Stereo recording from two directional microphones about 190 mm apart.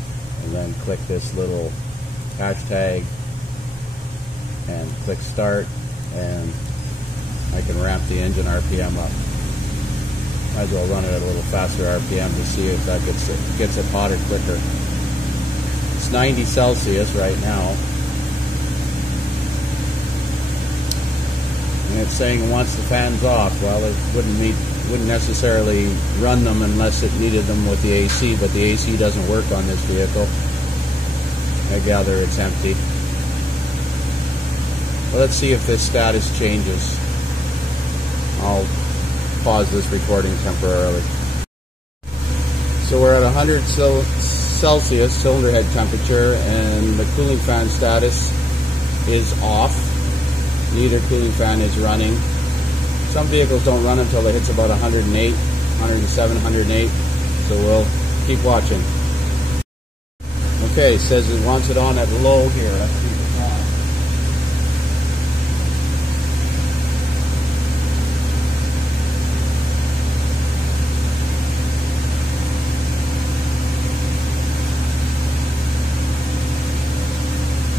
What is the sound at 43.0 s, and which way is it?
Speech, 25° left (ahead or behind).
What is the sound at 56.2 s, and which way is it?
Speech, 30° left (ahead or behind).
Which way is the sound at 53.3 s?
35° left (ahead or behind).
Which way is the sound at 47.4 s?
30° left (ahead or behind).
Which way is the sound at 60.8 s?
25° left (ahead or behind).